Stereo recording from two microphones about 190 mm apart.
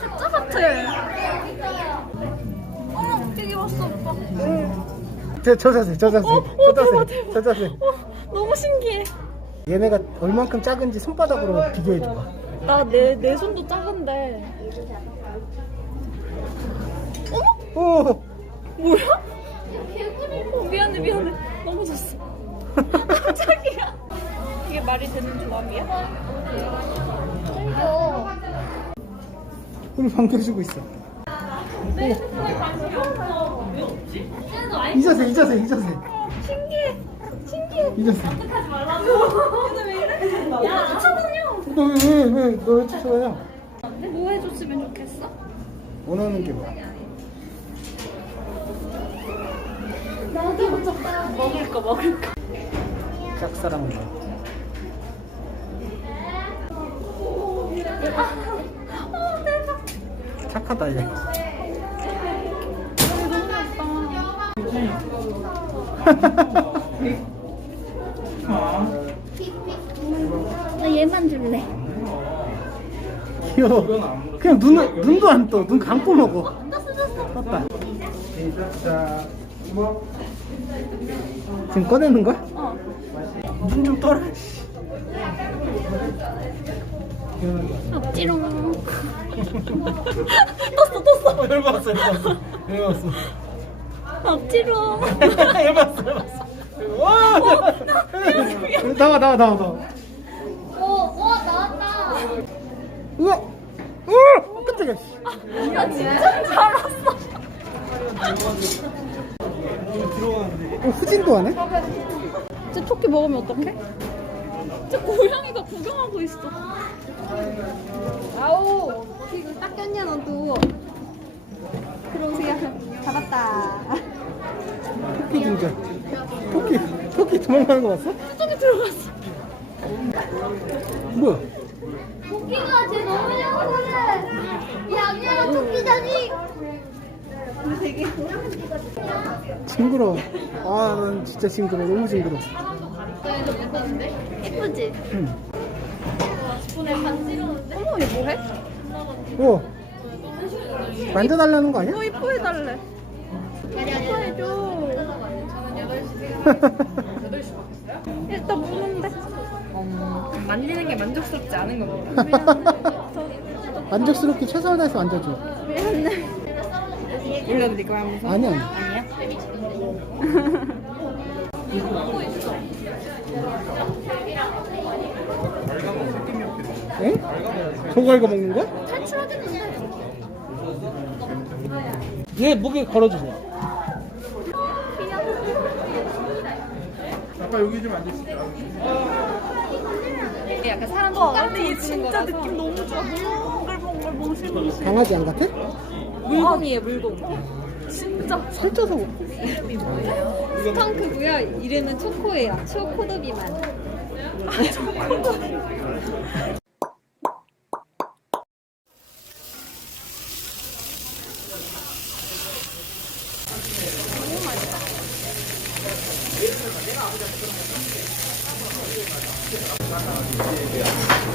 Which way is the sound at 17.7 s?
10° right (ahead or behind).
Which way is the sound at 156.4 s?
15° right (ahead or behind).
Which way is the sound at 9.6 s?
10° right (ahead or behind).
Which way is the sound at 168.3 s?
25° right (ahead or behind).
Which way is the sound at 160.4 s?
55° right (ahead or behind).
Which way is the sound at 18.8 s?
45° right (ahead or behind).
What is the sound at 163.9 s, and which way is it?
Speech, 25° right (ahead or behind).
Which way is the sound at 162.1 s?
20° right (ahead or behind).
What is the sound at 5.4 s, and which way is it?
Speech, 10° right (ahead or behind).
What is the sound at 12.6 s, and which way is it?
A woman's voice, 40° right (ahead or behind).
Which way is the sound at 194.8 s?
30° right (ahead or behind).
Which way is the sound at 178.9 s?
20° right (ahead or behind).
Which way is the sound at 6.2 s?
40° right (ahead or behind).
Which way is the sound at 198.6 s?
20° right (ahead or behind).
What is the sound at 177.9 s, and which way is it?
Speech, 5° right (ahead or behind).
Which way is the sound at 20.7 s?
45° right (ahead or behind).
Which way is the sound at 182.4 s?
5° right (ahead or behind).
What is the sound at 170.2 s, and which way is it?
Speech, 15° left (ahead or behind).